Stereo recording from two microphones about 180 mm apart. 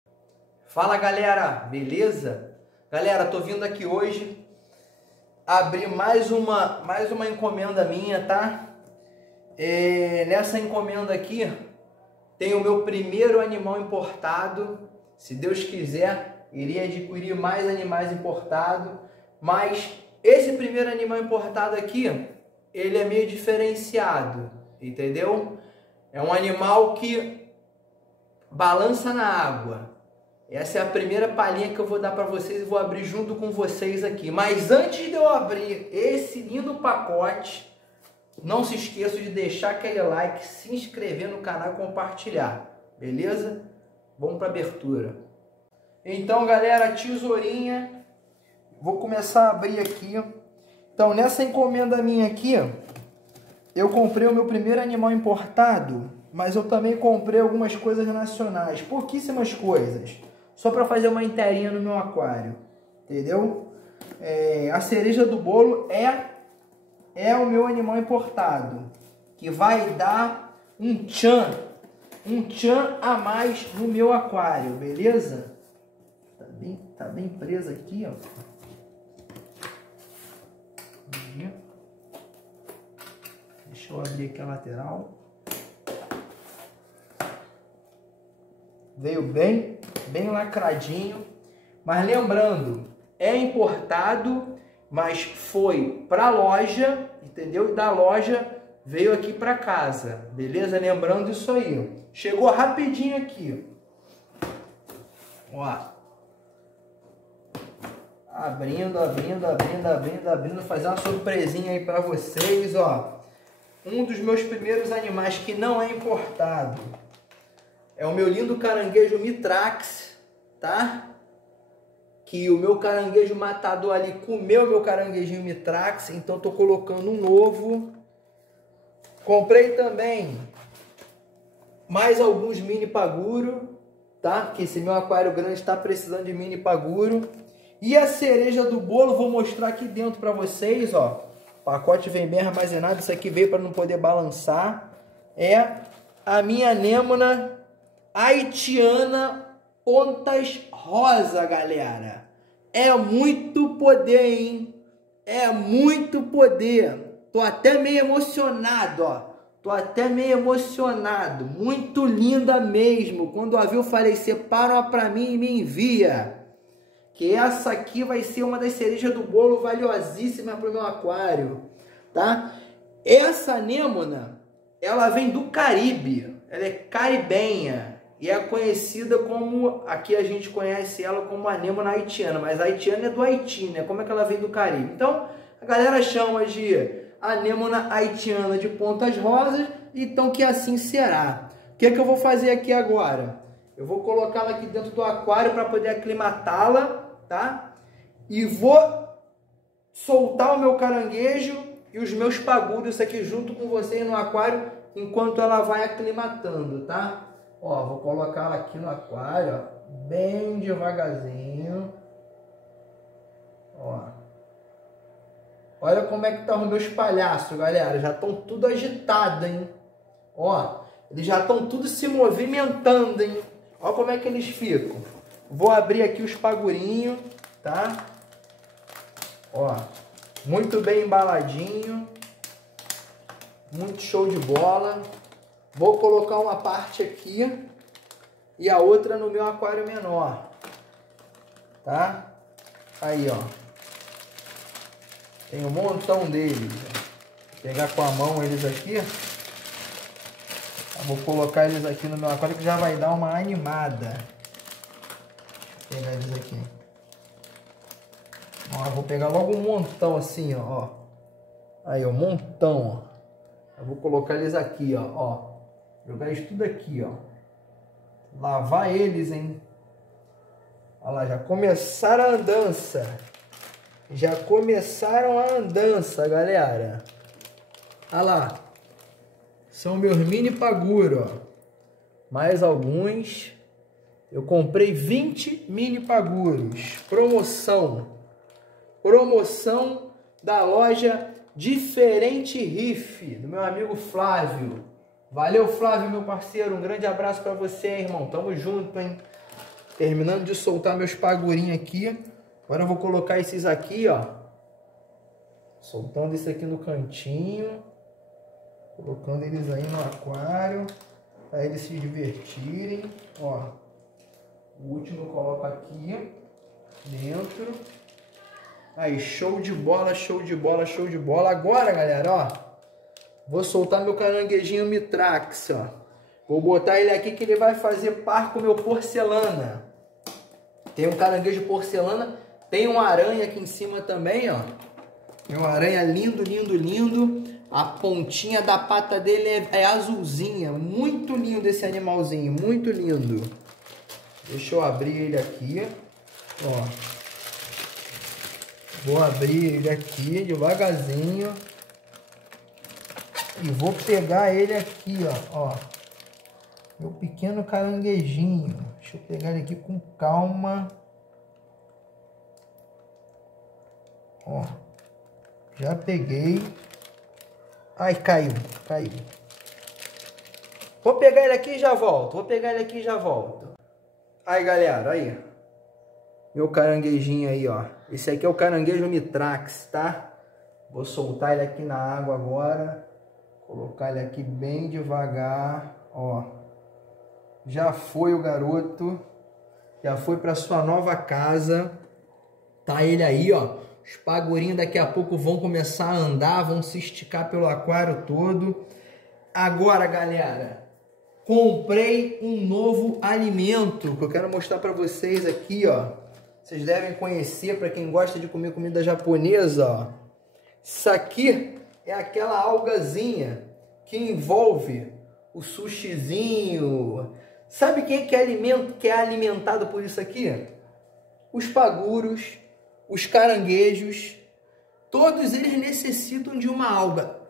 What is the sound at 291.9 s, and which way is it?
A woman's voice, 30° right (ahead or behind).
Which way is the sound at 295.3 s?
Centre (ahead or behind).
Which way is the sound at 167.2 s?
20° right (ahead or behind).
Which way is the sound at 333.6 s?
40° right (ahead or behind).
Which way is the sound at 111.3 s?
Centre (ahead or behind).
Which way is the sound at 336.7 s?
40° right (ahead or behind).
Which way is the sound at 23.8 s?
Centre (ahead or behind).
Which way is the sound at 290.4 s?
45° right (ahead or behind).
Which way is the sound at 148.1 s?
40° right (ahead or behind).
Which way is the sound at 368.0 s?
Centre (ahead or behind).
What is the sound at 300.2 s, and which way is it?
Speech, 55° right (ahead or behind).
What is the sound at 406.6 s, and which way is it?
A woman's voice, 15° right (ahead or behind).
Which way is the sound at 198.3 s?
10° right (ahead or behind).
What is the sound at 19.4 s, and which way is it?
A man's voice, 5° right (ahead or behind).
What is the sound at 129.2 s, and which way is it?
Speech, 60° right (ahead or behind).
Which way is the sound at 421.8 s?
20° right (ahead or behind).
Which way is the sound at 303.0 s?
45° right (ahead or behind).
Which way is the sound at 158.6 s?
40° right (ahead or behind).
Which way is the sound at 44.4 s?
Centre (ahead or behind).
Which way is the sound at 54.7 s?
30° right (ahead or behind).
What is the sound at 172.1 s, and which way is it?
Speech, 20° right (ahead or behind).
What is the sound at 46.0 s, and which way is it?
A woman's voice, 5° right (ahead or behind).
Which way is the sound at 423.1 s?
55° right (ahead or behind).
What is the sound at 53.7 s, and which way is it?
Speech, 45° right (ahead or behind).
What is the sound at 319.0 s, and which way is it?
A man's voice, 55° right (ahead or behind).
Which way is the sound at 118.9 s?
15° left (ahead or behind).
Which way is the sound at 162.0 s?
25° right (ahead or behind).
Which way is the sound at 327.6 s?
15° right (ahead or behind).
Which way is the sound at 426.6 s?
45° right (ahead or behind).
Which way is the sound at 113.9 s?
Centre (ahead or behind).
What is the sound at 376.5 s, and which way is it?
Speech, 15° right (ahead or behind).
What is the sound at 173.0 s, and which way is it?
A woman's voice, 35° right (ahead or behind).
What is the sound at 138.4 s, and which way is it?
A man's voice, 40° right (ahead or behind).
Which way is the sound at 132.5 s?
15° right (ahead or behind).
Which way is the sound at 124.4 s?
50° right (ahead or behind).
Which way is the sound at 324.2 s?
45° right (ahead or behind).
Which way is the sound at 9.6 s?
10° right (ahead or behind).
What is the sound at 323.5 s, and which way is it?
Speech, 25° right (ahead or behind).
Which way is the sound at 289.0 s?
55° right (ahead or behind).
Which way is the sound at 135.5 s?
20° right (ahead or behind).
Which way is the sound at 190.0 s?
50° right (ahead or behind).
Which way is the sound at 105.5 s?
Centre (ahead or behind).